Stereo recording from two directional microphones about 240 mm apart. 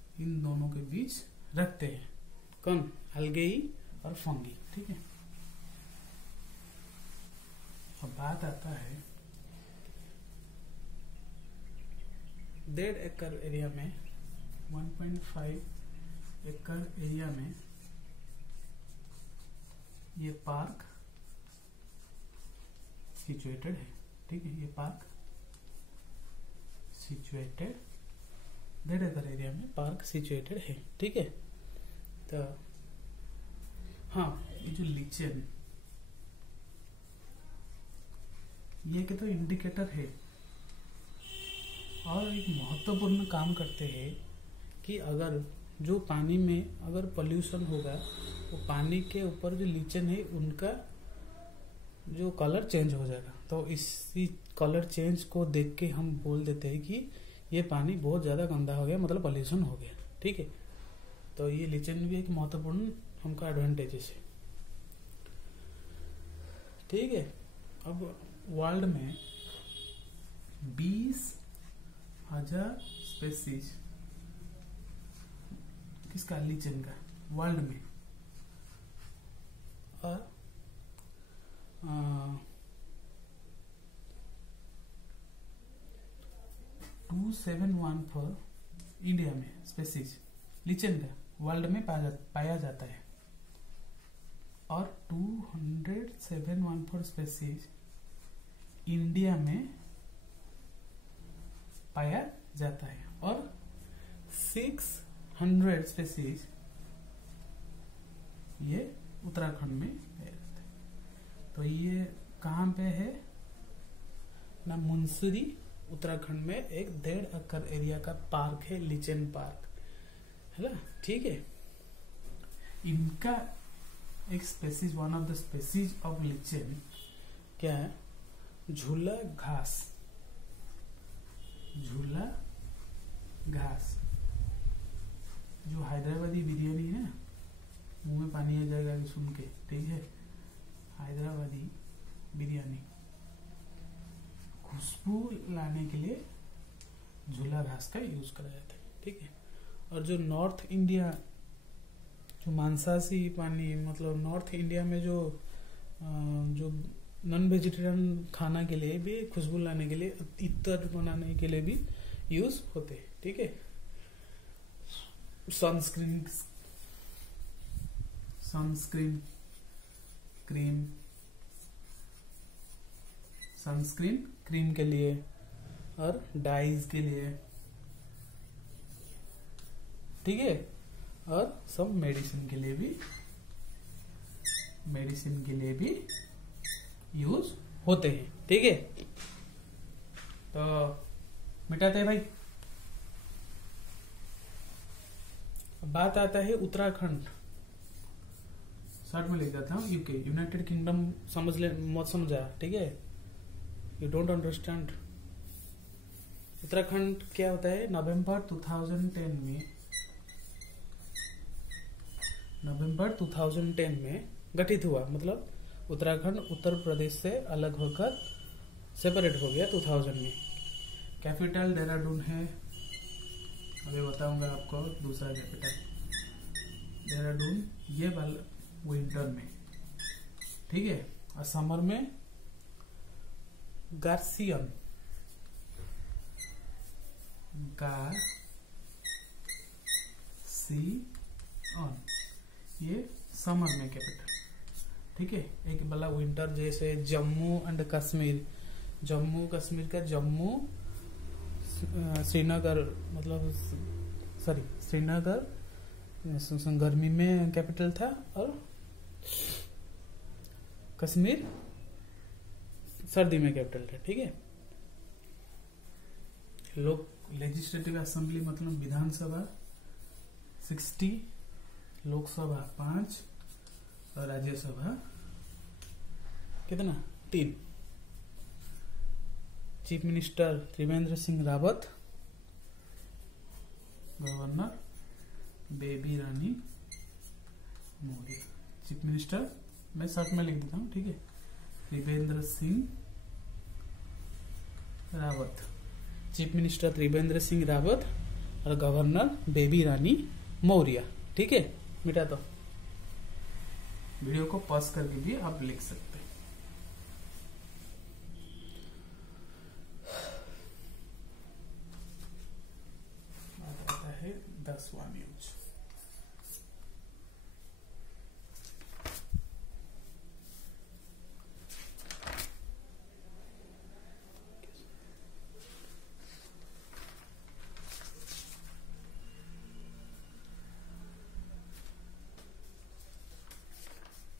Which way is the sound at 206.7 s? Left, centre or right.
Left.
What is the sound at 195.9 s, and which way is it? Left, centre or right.
Speech, left.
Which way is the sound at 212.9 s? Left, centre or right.
Left.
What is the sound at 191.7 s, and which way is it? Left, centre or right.
Speech, centre.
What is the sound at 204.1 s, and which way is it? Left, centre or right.
Speech, left.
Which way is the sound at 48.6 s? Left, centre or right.
Left.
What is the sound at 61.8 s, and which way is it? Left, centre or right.
Speech, left.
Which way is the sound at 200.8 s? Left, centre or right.
Left.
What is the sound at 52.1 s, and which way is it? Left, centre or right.
Speech, left.